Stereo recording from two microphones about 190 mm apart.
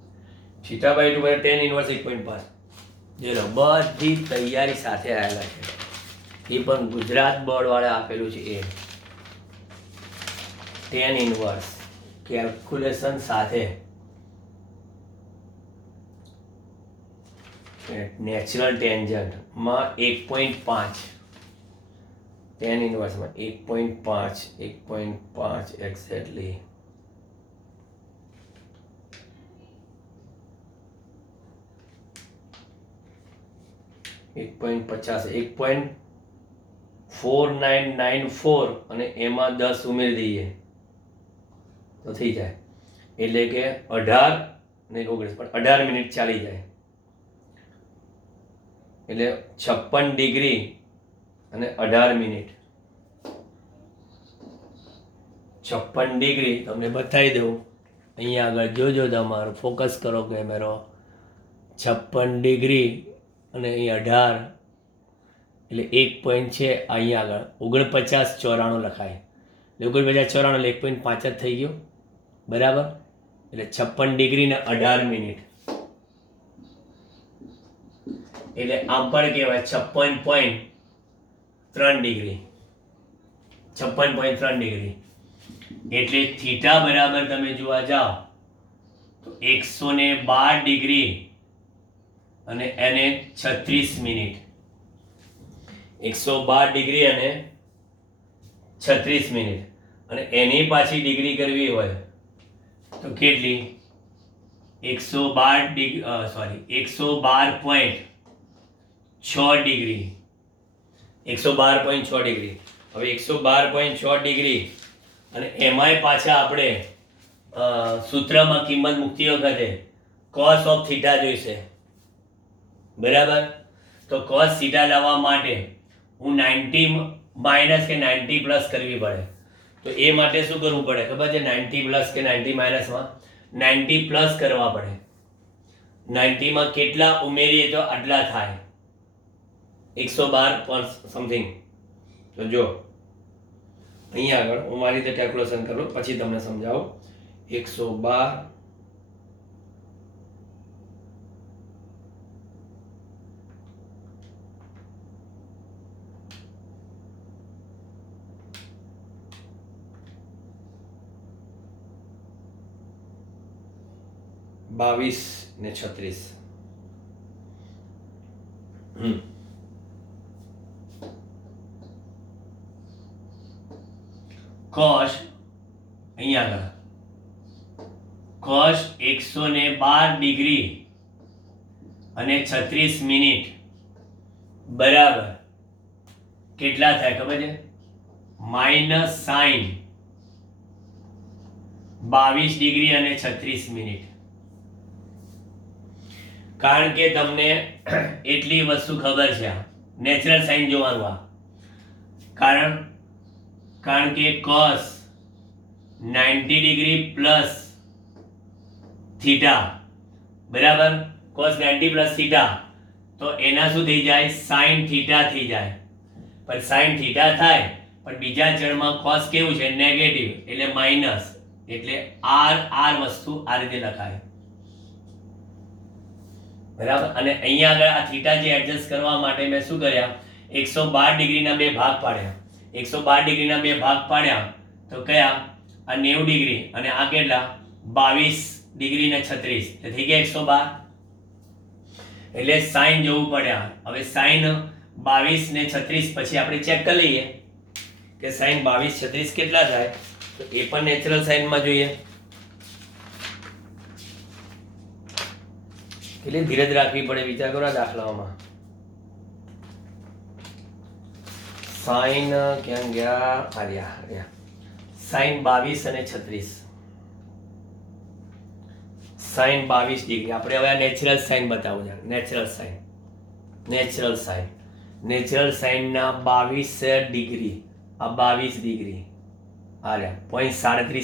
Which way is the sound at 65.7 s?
30° left (ahead or behind).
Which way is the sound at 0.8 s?
10° right (ahead or behind).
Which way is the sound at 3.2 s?
30° right (ahead or behind).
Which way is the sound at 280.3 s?
5° left (ahead or behind).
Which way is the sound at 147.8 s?
35° right (ahead or behind).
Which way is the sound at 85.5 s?
Centre (ahead or behind).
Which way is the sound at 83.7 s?
10° left (ahead or behind).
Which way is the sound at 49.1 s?
15° left (ahead or behind).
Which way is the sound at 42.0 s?
15° left (ahead or behind).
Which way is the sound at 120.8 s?
10° right (ahead or behind).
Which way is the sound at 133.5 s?
5° left (ahead or behind).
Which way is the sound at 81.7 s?
15° left (ahead or behind).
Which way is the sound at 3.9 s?
Centre (ahead or behind).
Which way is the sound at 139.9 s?
20° right (ahead or behind).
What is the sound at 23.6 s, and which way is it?
Speech, 15° left (ahead or behind).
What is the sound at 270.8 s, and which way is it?
A man's voice, 30° left (ahead or behind).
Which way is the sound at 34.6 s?
15° left (ahead or behind).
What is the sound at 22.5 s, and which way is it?
Speech, 20° left (ahead or behind).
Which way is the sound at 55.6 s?
15° left (ahead or behind).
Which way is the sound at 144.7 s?
35° right (ahead or behind).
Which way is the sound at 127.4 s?
Centre (ahead or behind).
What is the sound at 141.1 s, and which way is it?
A man's voice, 35° right (ahead or behind).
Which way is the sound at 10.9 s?
15° left (ahead or behind).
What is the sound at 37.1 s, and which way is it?
Speech, 15° left (ahead or behind).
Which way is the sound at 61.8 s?
35° left (ahead or behind).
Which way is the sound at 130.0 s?
35° right (ahead or behind).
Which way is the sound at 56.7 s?
35° left (ahead or behind).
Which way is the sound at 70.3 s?
35° left (ahead or behind).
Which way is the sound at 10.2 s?
Centre (ahead or behind).